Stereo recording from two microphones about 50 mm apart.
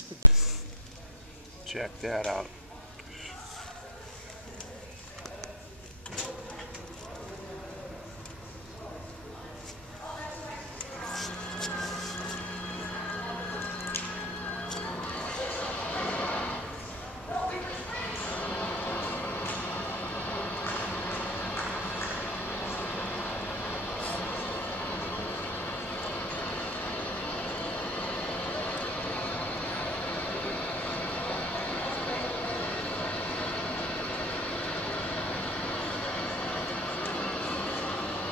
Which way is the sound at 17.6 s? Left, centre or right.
Left.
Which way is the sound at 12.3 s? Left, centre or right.
Centre.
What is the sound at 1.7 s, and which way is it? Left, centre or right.
Speech, centre.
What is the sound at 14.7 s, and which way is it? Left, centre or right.
Music, centre.